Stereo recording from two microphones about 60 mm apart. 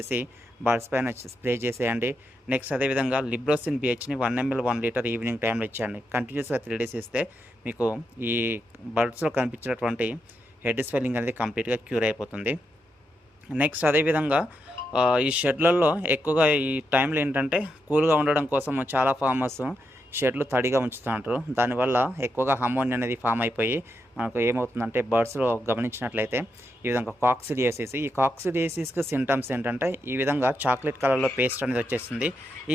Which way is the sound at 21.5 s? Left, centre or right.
Right.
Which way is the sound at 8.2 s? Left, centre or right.
Right.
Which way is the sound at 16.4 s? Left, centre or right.
Right.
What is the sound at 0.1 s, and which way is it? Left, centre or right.
Speech, right.